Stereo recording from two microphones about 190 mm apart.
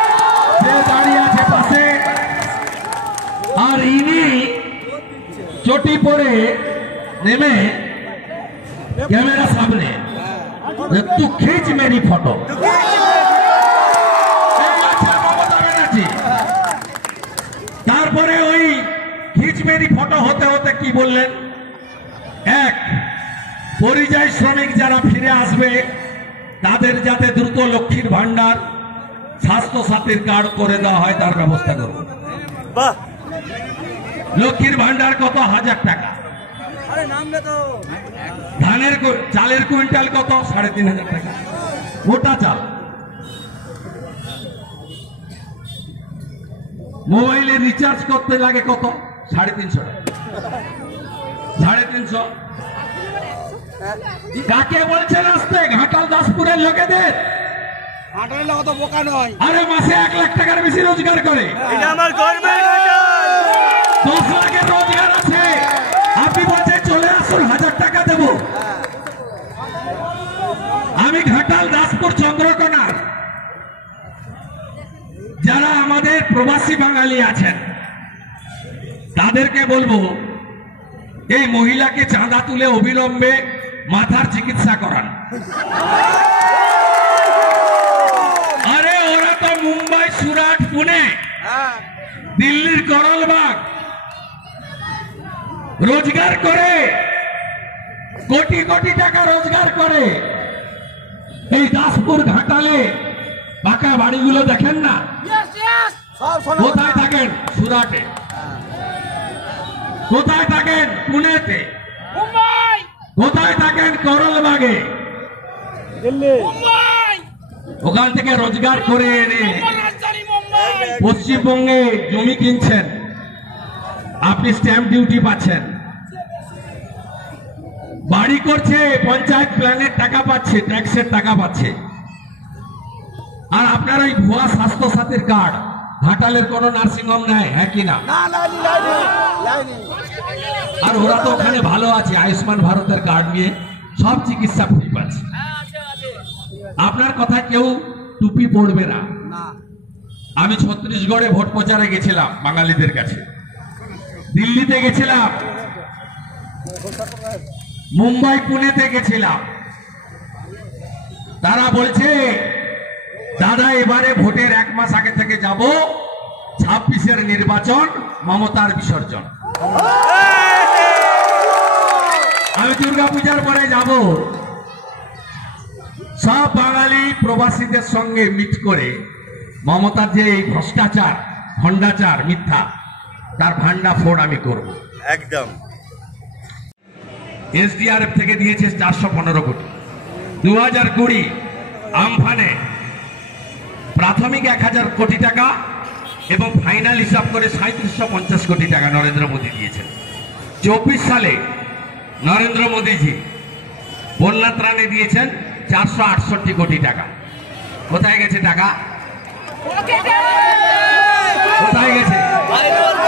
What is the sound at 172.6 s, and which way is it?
A man's voice, 40° right (ahead or behind).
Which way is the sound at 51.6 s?
35° right (ahead or behind).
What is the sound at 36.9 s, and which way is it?
Speech, 60° left (ahead or behind).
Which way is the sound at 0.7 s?
35° right (ahead or behind).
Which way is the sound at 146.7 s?
35° right (ahead or behind).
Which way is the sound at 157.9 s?
35° right (ahead or behind).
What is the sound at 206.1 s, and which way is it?
A man's voice, 30° right (ahead or behind).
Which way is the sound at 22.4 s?
35° right (ahead or behind).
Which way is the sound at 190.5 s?
30° right (ahead or behind).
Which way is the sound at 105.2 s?
25° right (ahead or behind).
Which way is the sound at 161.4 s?
40° right (ahead or behind).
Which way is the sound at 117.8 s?
30° right (ahead or behind).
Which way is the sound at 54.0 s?
40° right (ahead or behind).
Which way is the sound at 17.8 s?
35° right (ahead or behind).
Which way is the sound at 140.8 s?
35° right (ahead or behind).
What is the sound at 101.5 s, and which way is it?
A man's voice, 35° right (ahead or behind).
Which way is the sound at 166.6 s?
35° right (ahead or behind).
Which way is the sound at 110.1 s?
35° right (ahead or behind).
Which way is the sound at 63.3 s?
30° right (ahead or behind).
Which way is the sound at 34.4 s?
35° right (ahead or behind).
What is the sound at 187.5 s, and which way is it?
A man's voice, 30° right (ahead or behind).